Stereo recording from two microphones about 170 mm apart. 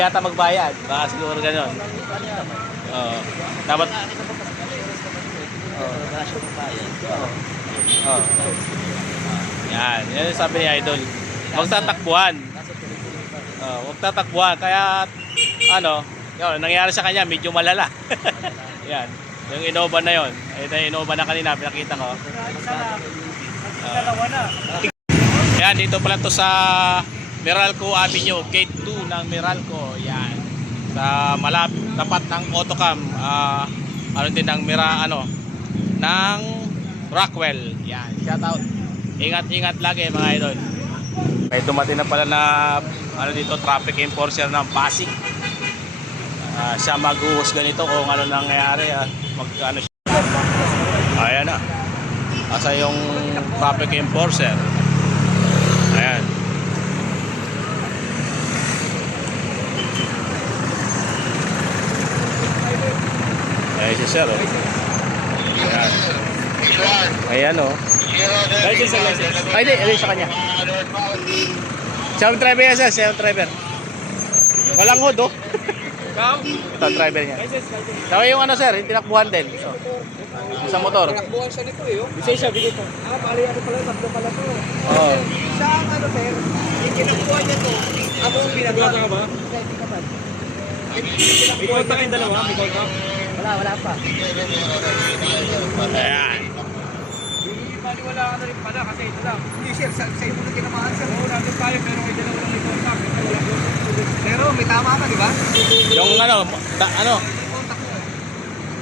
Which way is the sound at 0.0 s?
Centre (ahead or behind).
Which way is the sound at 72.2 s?
65° right (ahead or behind).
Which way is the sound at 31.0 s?
5° right (ahead or behind).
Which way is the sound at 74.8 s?
60° right (ahead or behind).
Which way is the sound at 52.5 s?
20° right (ahead or behind).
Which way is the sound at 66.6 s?
15° right (ahead or behind).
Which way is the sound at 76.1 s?
30° right (ahead or behind).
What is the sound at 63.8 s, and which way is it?
Vehicle, 60° right (ahead or behind).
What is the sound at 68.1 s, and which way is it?
Speech, 15° right (ahead or behind).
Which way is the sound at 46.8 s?
20° right (ahead or behind).